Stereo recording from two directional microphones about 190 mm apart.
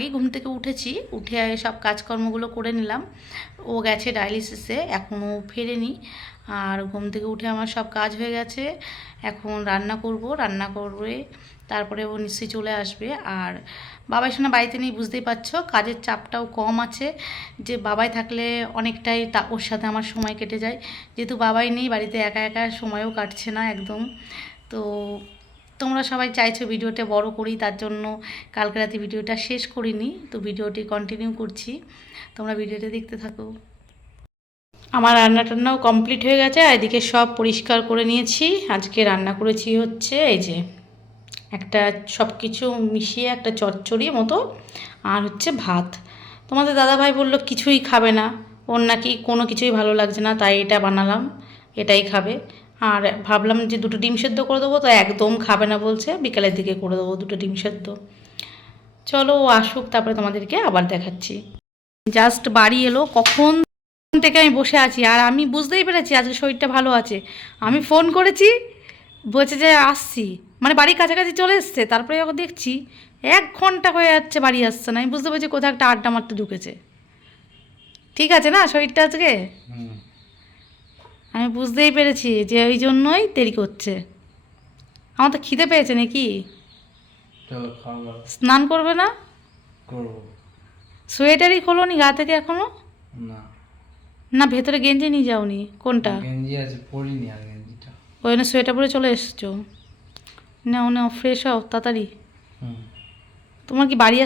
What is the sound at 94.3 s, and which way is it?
A woman's voice, 10° left (ahead or behind).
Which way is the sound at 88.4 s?
10° left (ahead or behind).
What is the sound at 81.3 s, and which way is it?
Speech, 10° left (ahead or behind).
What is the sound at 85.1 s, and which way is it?
A woman's voice, 10° left (ahead or behind).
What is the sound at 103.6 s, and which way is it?
A woman's voice, 10° left (ahead or behind).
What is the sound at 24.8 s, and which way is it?
Speech, 25° left (ahead or behind).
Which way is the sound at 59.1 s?
5° left (ahead or behind).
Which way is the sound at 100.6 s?
5° left (ahead or behind).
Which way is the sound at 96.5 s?
15° right (ahead or behind).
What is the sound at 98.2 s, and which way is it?
A woman's voice, 5° left (ahead or behind).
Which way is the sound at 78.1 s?
10° left (ahead or behind).